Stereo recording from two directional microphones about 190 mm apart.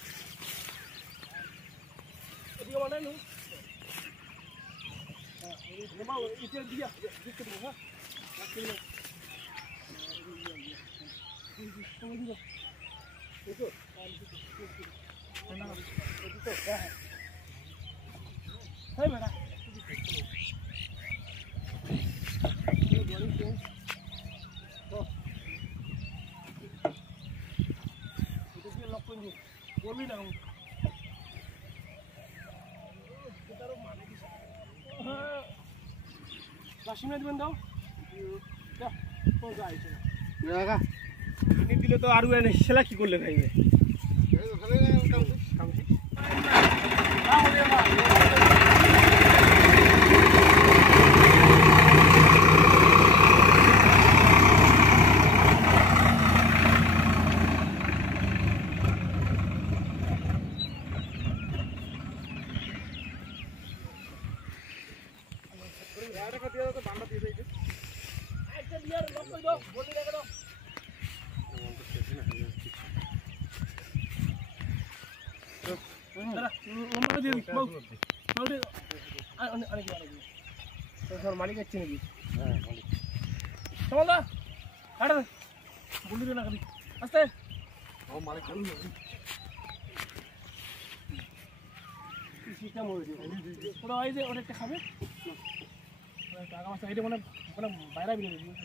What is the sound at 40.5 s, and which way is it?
Speech, centre (ahead or behind).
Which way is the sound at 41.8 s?
60° right (ahead or behind).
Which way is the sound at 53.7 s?
40° right (ahead or behind).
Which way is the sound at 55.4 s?
20° right (ahead or behind).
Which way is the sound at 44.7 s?
40° right (ahead or behind).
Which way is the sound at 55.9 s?
35° right (ahead or behind).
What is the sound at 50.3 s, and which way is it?
Vehicle, 15° right (ahead or behind).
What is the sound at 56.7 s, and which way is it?
Vehicle, 15° right (ahead or behind).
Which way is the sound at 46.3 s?
5° right (ahead or behind).